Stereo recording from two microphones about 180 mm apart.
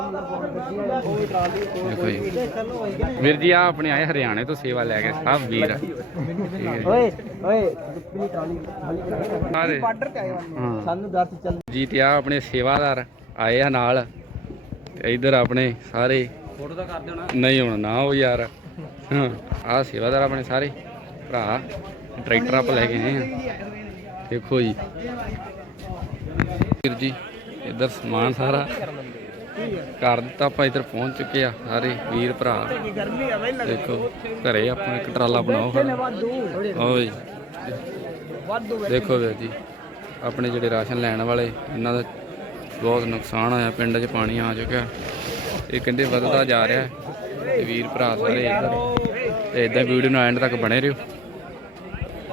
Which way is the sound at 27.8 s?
30° right (ahead or behind).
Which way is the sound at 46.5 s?
50° right (ahead or behind).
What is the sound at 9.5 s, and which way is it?
Speech, 25° right (ahead or behind).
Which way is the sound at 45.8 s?
40° right (ahead or behind).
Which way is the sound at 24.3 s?
25° right (ahead or behind).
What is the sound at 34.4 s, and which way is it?
A man's voice, 25° right (ahead or behind).